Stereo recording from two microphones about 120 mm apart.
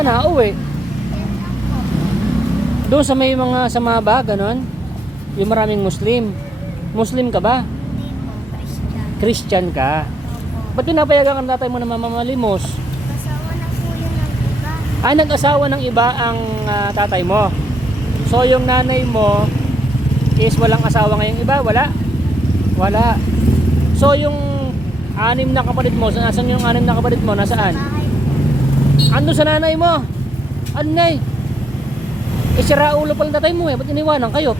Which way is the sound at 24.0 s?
40° right (ahead or behind).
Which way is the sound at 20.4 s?
30° right (ahead or behind).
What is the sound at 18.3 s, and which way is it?
Speech, 35° right (ahead or behind).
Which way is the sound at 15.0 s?
40° right (ahead or behind).